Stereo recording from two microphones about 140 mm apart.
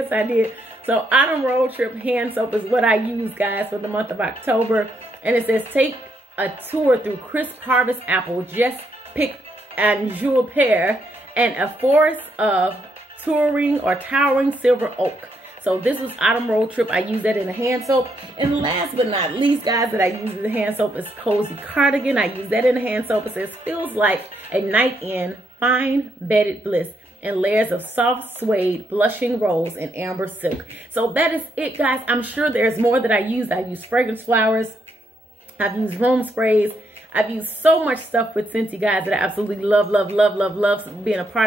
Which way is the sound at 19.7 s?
25° right (ahead or behind).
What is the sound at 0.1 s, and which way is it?
A woman's voice, 10° right (ahead or behind).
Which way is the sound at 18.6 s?
40° right (ahead or behind).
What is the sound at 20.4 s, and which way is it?
A woman's voice, 10° right (ahead or behind).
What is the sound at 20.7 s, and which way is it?
Speech, 15° right (ahead or behind).